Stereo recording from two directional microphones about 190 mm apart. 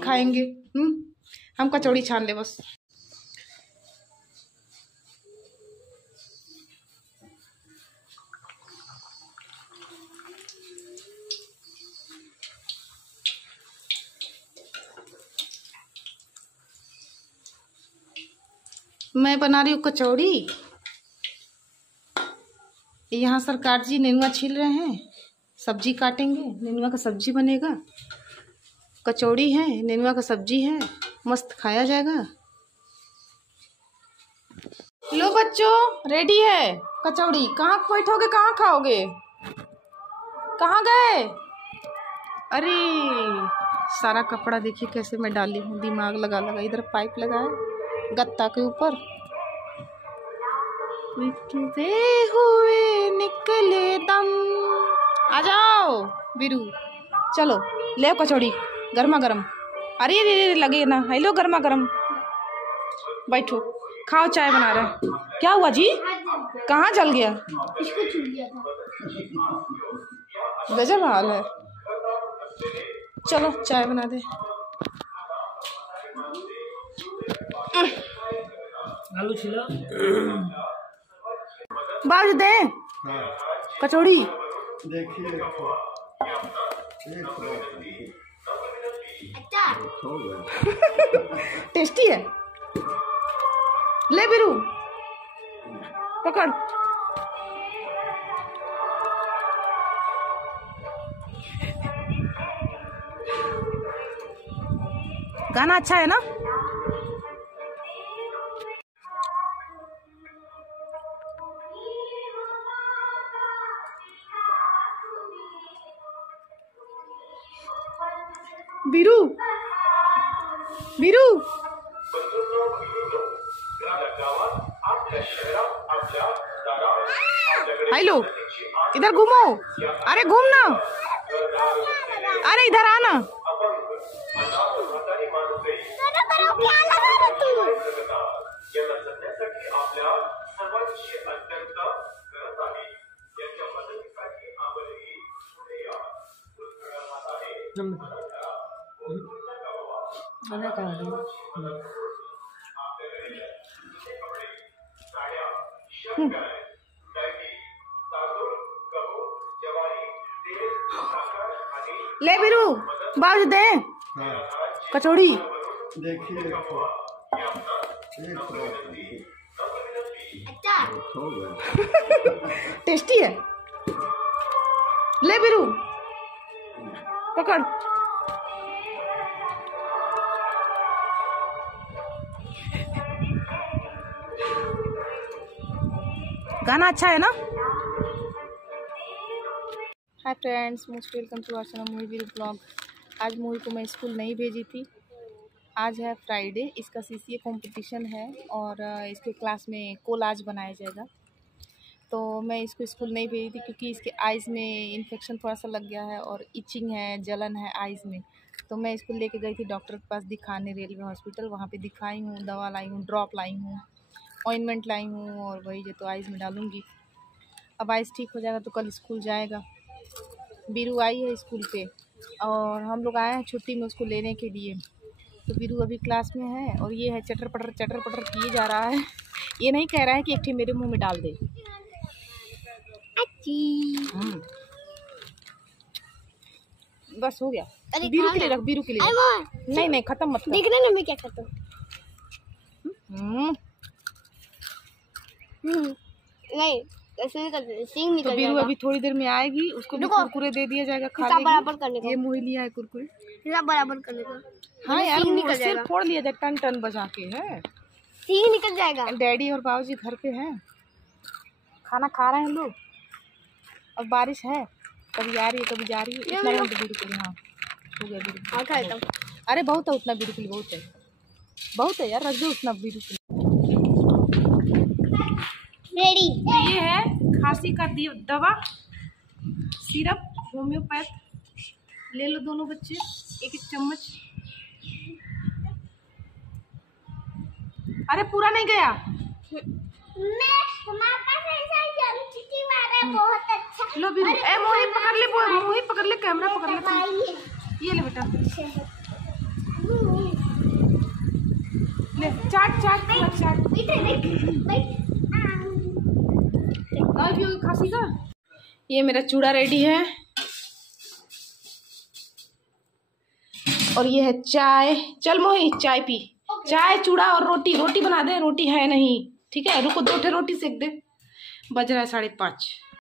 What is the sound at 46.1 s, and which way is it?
Child singing, centre (ahead or behind).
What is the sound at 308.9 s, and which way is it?
Speech, 5° left (ahead or behind).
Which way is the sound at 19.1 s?
5° right (ahead or behind).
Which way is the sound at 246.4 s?
25° left (ahead or behind).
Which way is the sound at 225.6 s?
Centre (ahead or behind).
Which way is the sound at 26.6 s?
30° left (ahead or behind).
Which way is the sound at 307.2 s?
15° left (ahead or behind).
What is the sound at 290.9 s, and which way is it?
A child's voice, 20° left (ahead or behind).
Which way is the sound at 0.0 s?
10° left (ahead or behind).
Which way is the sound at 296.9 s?
20° right (ahead or behind).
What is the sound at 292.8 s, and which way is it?
A woman's voice, 15° left (ahead or behind).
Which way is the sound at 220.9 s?
5° left (ahead or behind).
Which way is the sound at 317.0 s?
15° left (ahead or behind).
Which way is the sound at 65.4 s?
5° left (ahead or behind).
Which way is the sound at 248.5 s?
25° left (ahead or behind).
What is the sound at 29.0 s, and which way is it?
A woman's voice, 5° right (ahead or behind).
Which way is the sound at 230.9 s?
5° right (ahead or behind).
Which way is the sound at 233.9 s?
10° left (ahead or behind).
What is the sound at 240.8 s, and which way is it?
Speech, 25° left (ahead or behind).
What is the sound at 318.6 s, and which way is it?
Speech, 5° left (ahead or behind).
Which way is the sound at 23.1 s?
5° left (ahead or behind).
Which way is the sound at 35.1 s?
Centre (ahead or behind).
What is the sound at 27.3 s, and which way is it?
A woman's voice, centre (ahead or behind).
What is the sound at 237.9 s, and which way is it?
Speech, 20° left (ahead or behind).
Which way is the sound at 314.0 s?
5° left (ahead or behind).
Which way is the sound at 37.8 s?
15° left (ahead or behind).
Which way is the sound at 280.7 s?
10° left (ahead or behind).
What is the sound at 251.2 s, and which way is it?
Speech, 20° left (ahead or behind).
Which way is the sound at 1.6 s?
Centre (ahead or behind).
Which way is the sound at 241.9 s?
50° left (ahead or behind).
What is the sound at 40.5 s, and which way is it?
A woman's voice, 10° left (ahead or behind).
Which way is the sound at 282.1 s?
15° left (ahead or behind).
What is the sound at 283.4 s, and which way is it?
A woman's voice, 5° left (ahead or behind).